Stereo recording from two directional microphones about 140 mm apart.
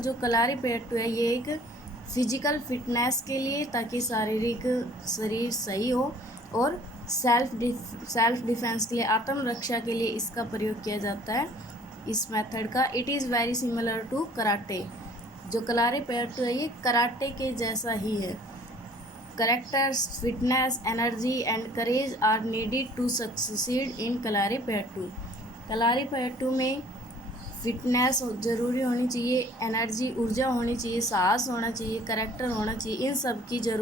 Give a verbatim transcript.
जो कलारीपयट्टू है ये एक फिजिकल फिटनेस के लिए, ताकि शारीरिक शरीर सही हो, और सेल्फ डिफ सेल्फ डिफेंस के लिए, आत्मरक्षा के लिए इसका प्रयोग किया जाता है इस मेथड का। It is very similar to karate. जो कलारीपयट्टू है ये कराटे के जैसा ही है। Characters, fitness, energy and courage are needed to succeed in Kalaripayattu. Kalaripayattu में फिटनेस ज़रूरी होनी चाहिए, एनर्जी ऊर्जा होनी चाहिए, साहस होना चाहिए, करेक्टर होना चाहिए, इन सब की जरूरत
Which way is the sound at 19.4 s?
25° left (ahead or behind).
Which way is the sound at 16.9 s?
25° left (ahead or behind).